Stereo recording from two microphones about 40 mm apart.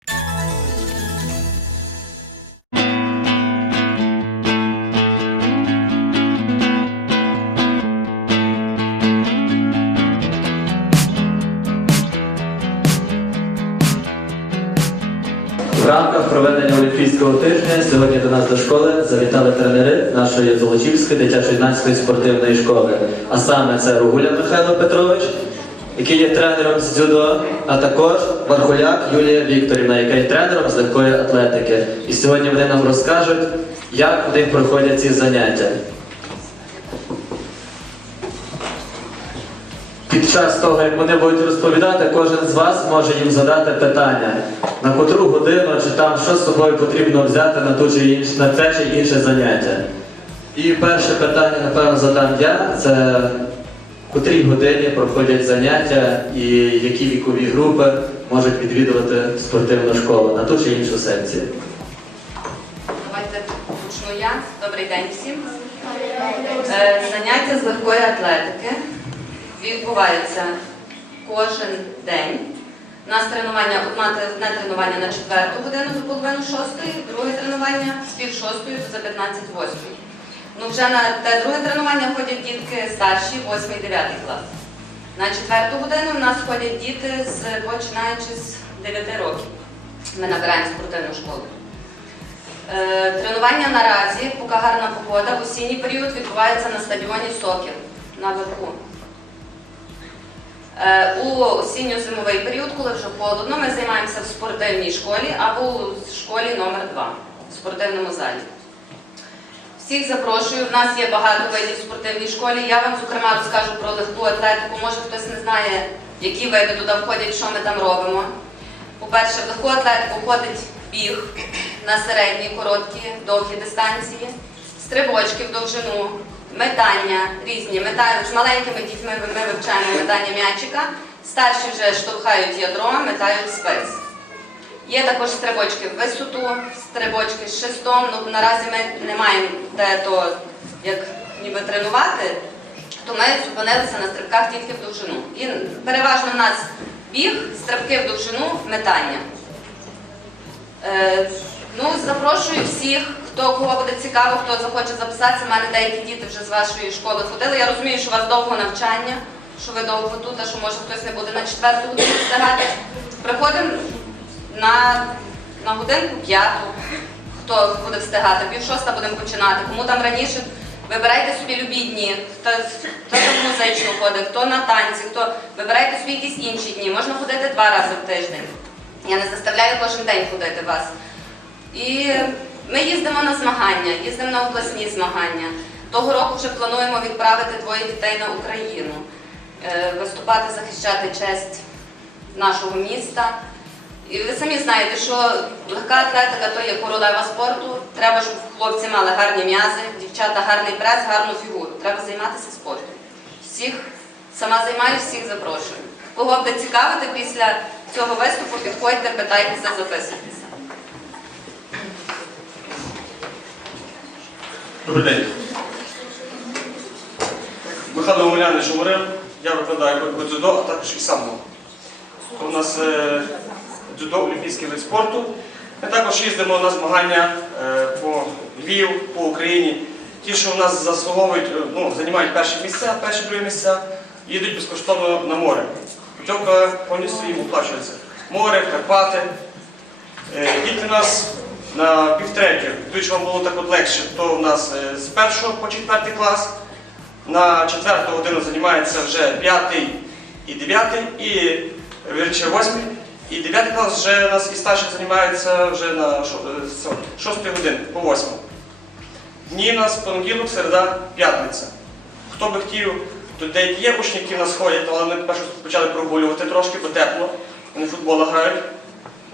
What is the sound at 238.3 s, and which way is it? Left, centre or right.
Speech, centre.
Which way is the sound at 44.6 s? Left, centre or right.
Left.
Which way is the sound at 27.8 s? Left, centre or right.
Left.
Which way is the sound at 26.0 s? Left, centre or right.
Left.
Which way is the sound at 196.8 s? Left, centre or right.
Centre.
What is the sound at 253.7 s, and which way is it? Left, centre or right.
A man's voice, centre.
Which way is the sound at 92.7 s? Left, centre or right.
Centre.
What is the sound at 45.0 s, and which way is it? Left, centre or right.
A man's voice, left.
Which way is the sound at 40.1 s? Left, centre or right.
Left.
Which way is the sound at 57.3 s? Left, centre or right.
Centre.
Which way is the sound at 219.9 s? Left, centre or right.
Centre.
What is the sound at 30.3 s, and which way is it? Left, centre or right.
A man's voice, left.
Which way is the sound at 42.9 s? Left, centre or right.
Left.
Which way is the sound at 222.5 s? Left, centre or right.
Centre.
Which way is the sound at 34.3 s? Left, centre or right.
Left.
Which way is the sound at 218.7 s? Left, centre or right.
Centre.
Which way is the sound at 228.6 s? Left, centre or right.
Centre.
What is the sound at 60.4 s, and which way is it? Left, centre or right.
A man's voice, left.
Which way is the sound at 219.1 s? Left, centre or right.
Centre.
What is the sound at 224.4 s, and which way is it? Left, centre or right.
A man's voice, centre.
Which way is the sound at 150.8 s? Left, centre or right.
Centre.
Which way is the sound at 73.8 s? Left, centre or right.
Centre.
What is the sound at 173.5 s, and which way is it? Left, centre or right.
A woman's voice, centre.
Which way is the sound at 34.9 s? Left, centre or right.
Left.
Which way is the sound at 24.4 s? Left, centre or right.
Left.